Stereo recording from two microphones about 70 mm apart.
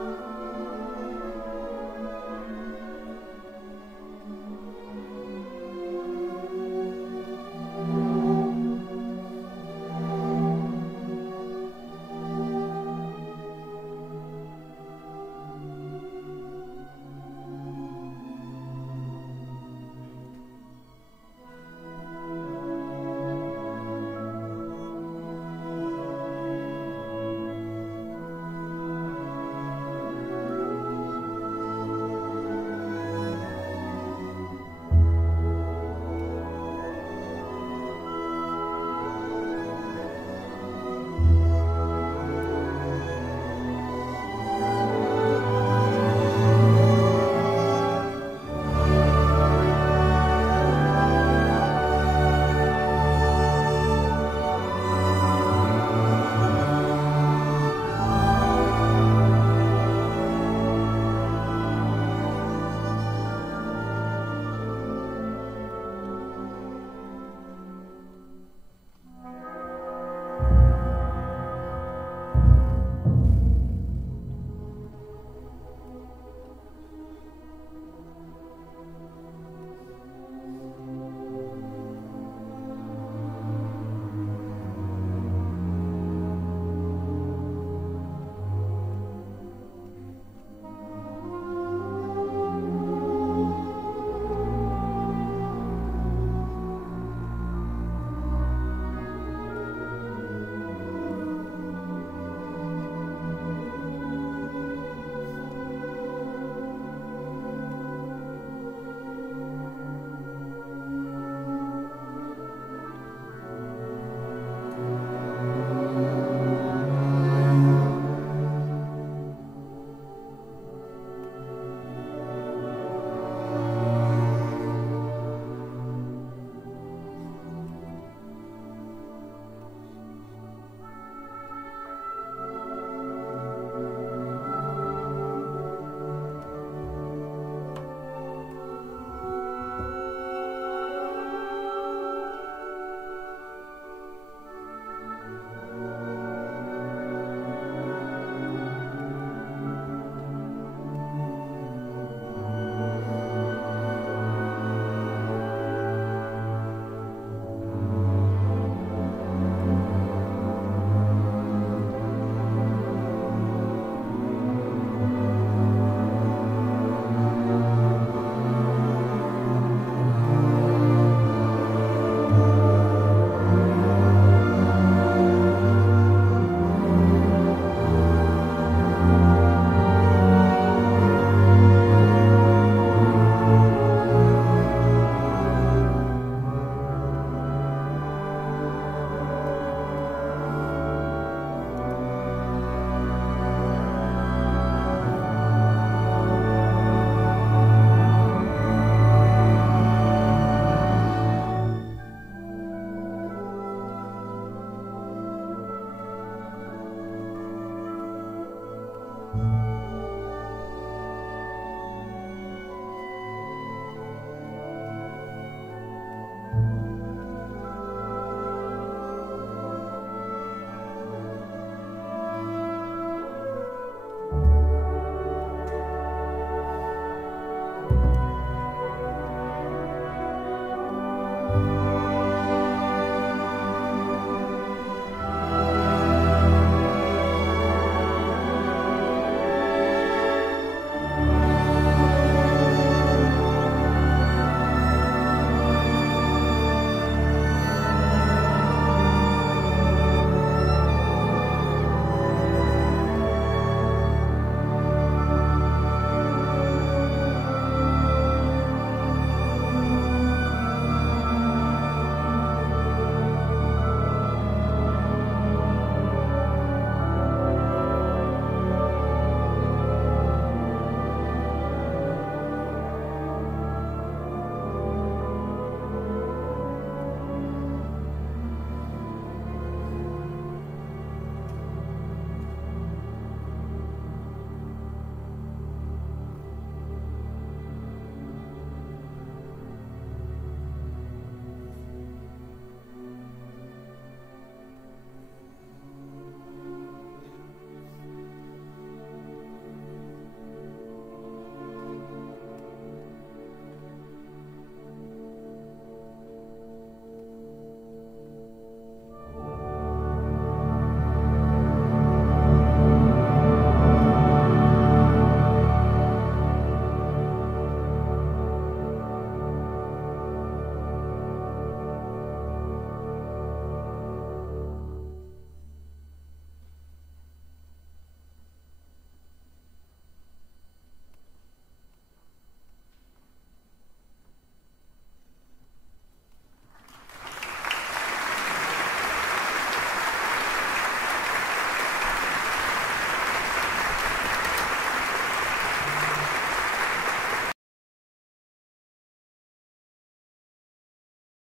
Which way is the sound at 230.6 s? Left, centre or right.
Centre.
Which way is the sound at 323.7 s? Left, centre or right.
Centre.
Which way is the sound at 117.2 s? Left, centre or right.
Centre.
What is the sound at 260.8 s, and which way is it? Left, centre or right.
Music, right.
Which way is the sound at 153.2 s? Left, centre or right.
Centre.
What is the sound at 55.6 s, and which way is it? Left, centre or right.
Music, centre.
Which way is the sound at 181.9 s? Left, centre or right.
Centre.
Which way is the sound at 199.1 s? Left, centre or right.
Centre.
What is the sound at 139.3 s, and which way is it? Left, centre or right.
Music, centre.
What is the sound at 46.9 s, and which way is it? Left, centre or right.
Music, right.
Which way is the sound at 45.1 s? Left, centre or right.
Right.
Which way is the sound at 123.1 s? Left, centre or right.
Centre.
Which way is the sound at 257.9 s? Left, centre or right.
Right.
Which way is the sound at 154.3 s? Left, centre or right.
Centre.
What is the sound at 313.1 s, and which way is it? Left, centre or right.
Music, centre.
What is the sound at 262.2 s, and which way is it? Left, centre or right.
Music, right.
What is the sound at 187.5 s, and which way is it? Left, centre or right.
Music, centre.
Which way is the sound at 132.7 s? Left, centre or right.
Right.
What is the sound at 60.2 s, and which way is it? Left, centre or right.
Music, centre.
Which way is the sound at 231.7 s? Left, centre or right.
Right.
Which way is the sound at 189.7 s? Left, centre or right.
Centre.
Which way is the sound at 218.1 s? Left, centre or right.
Right.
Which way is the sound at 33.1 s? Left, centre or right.
Right.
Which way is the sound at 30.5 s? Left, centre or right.
Right.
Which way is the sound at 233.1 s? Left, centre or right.
Centre.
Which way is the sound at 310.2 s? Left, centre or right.
Centre.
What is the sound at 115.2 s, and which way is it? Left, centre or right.
Music, centre.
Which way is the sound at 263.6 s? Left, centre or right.
Right.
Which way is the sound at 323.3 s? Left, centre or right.
Right.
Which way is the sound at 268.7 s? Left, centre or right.
Right.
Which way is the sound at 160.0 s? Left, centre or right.
Centre.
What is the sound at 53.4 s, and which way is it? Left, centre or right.
Music, centre.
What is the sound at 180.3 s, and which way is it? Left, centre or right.
Music, centre.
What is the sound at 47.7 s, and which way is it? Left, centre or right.
Music, centre.